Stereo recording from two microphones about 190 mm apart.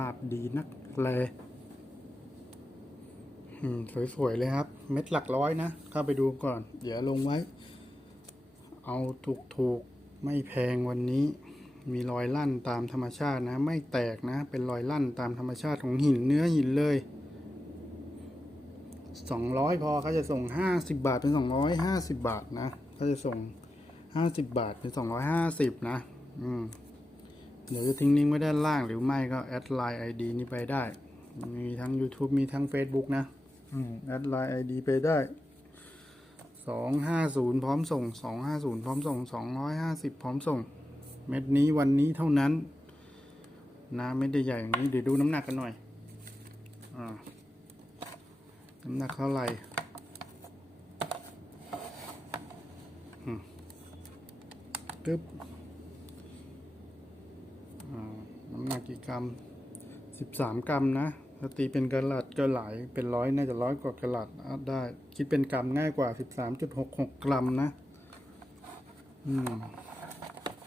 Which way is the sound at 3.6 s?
5° left (ahead or behind).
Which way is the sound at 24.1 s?
30° left (ahead or behind).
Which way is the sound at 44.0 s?
5° left (ahead or behind).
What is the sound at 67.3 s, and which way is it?
Speech, centre (ahead or behind).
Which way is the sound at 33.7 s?
15° left (ahead or behind).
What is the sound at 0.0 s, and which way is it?
Speech, 15° left (ahead or behind).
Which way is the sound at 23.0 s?
35° left (ahead or behind).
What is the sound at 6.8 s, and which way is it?
Speech, 20° left (ahead or behind).